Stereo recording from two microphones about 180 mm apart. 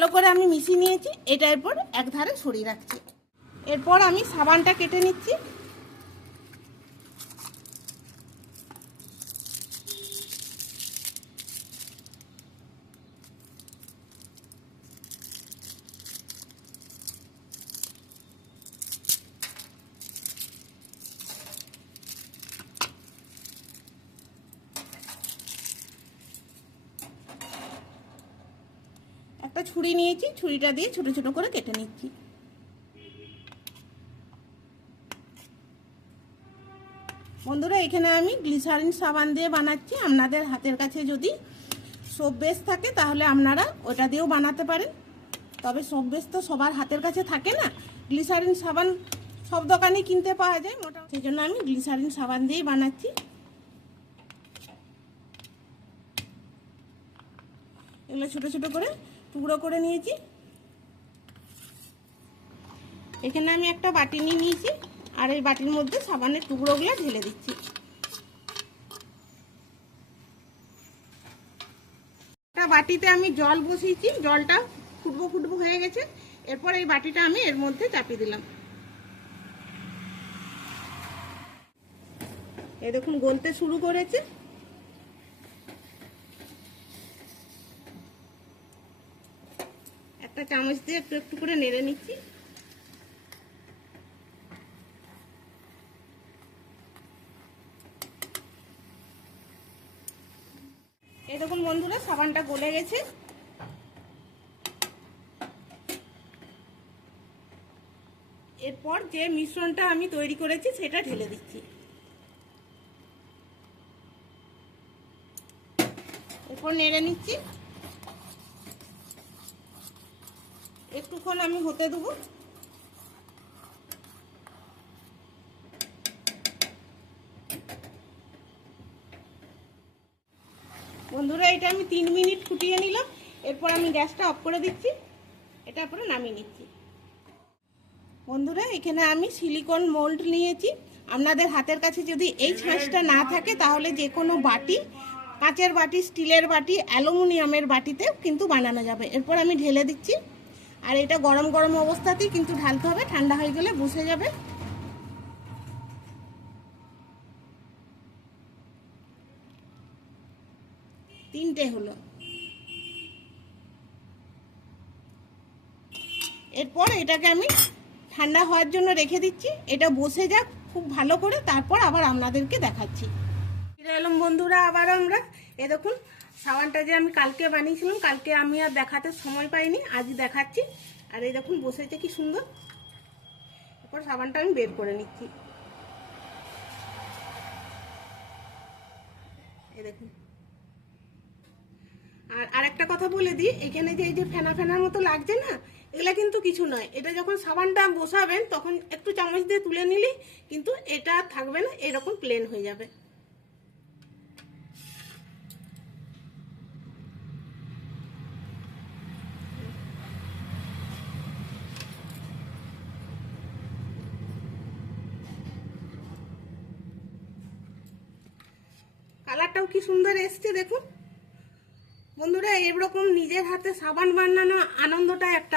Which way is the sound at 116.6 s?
25° left (ahead or behind).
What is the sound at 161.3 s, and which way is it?
A woman's voice, 45° left (ahead or behind).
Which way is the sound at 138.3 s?
35° left (ahead or behind).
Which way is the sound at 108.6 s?
40° left (ahead or behind).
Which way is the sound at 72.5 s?
60° left (ahead or behind).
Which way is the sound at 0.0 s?
25° left (ahead or behind).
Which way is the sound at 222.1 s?
60° left (ahead or behind).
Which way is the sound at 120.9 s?
30° left (ahead or behind).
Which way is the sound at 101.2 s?
35° left (ahead or behind).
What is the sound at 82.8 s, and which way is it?
A woman's voice, 45° left (ahead or behind).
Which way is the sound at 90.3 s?
50° left (ahead or behind).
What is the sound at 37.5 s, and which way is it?
A woman's voice, 25° left (ahead or behind).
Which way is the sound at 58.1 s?
35° left (ahead or behind).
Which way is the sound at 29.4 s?
25° left (ahead or behind).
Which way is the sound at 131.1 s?
35° left (ahead or behind).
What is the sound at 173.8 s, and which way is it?
A woman's voice, 65° left (ahead or behind).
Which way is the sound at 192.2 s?
55° left (ahead or behind).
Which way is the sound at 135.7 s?
35° left (ahead or behind).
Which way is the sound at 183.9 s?
55° left (ahead or behind).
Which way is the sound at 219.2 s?
55° left (ahead or behind).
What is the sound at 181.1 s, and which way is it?
A woman's voice, 60° left (ahead or behind).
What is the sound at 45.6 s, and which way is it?
A woman's voice, 25° left (ahead or behind).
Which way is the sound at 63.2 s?
40° left (ahead or behind).